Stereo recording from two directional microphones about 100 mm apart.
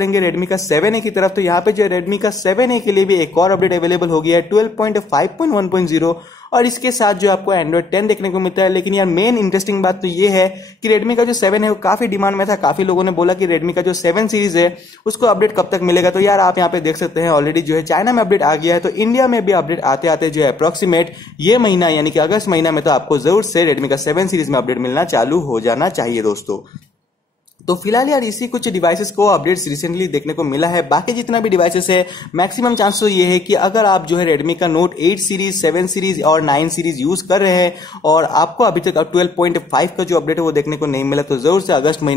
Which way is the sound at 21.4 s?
45° left (ahead or behind).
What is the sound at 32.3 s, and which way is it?
Speech, 40° left (ahead or behind).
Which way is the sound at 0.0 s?
30° left (ahead or behind).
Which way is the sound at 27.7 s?
35° left (ahead or behind).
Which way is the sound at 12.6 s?
55° left (ahead or behind).